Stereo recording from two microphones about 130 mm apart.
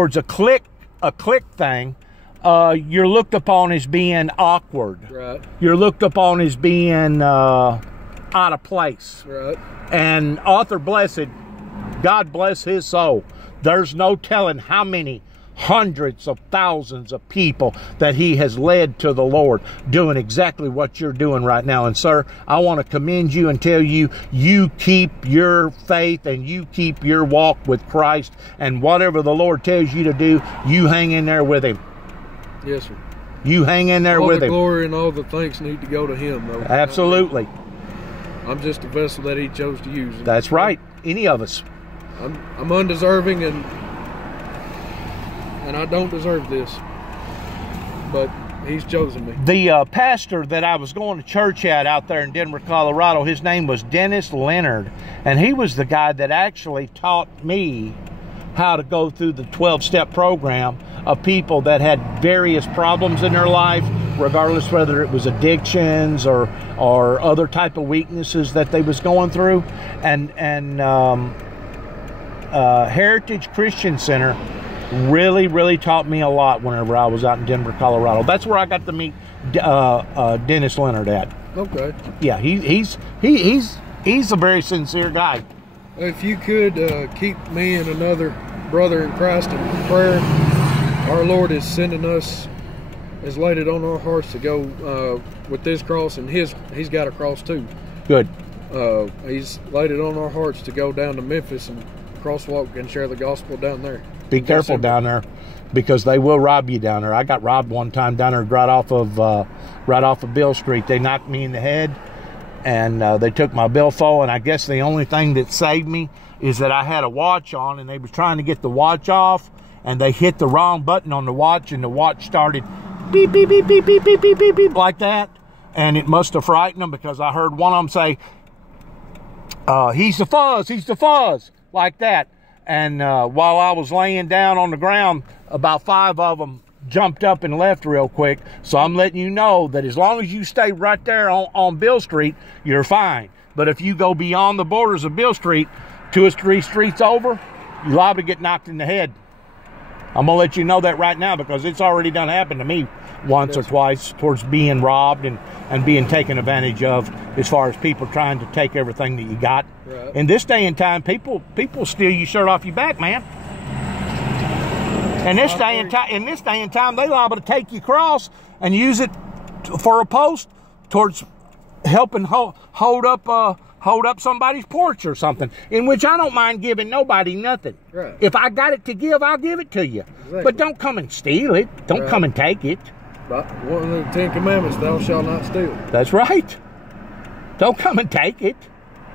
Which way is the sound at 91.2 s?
20° right (ahead or behind).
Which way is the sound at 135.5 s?
30° right (ahead or behind).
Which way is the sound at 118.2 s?
20° right (ahead or behind).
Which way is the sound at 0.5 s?
45° right (ahead or behind).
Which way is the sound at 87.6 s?
25° right (ahead or behind).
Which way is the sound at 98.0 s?
35° right (ahead or behind).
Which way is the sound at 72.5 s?
40° right (ahead or behind).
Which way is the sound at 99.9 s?
Centre (ahead or behind).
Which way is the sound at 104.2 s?
40° right (ahead or behind).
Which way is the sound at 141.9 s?
30° right (ahead or behind).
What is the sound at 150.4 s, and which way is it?
Speech, 35° right (ahead or behind).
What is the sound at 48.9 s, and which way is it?
Speech, 35° right (ahead or behind).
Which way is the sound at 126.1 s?
5° right (ahead or behind).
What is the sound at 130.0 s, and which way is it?
Speech, 30° right (ahead or behind).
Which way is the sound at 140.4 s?
30° right (ahead or behind).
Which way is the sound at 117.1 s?
10° left (ahead or behind).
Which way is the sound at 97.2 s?
25° right (ahead or behind).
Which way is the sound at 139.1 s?
40° right (ahead or behind).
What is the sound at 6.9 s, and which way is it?
Speech, 40° right (ahead or behind).